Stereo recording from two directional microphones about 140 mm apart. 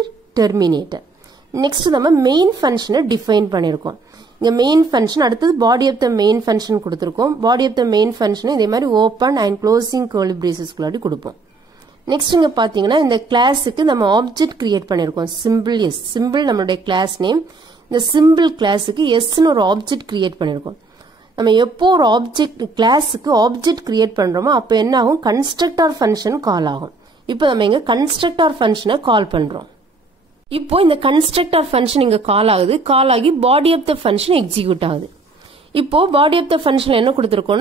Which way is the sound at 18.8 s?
35° right (ahead or behind).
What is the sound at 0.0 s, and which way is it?
A woman's voice, 30° right (ahead or behind).